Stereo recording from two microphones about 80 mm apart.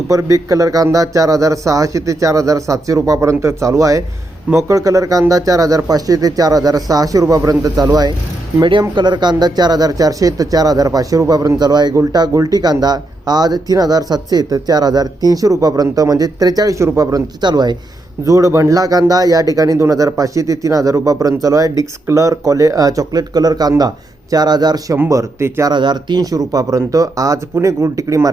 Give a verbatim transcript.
Super big colour कांदा चार हजार सहाशे ते चार हजार सातशे रुपयापर्यंत चालू आहे। मोकळ कलर कांदा चार हजार पाचशे ते चार हजार सहाशे रुपयापर्यंत चालू आहे। मीडियम कलर कांदा चार हजार चारशे ते चार हजार पाचशे रुपयापर्यंत चालू आहे। गुलटा गुलटी कांदा आज तीन हजार सातशे ते चार हजार तीनशे रुपयापर्यंत म्हणजे त्रेचाळीसशे रुपयापर्यंत चालू आहे। जोड बंडला कांदा या ठिकाणी दोन हजार पाचशे ते तीन हजार रुपयापर्यंत चालू आहे। डिक्स कलर कॉले चॉकलेट कलर कांदा चार हजार शंभर ते चार हजार तीनशे रुपयापर्यंत आज पुणे गुलटिकडी मार्केट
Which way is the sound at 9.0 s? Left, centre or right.
Right.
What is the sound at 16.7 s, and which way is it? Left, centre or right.
Speech, right.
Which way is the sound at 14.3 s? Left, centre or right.
Right.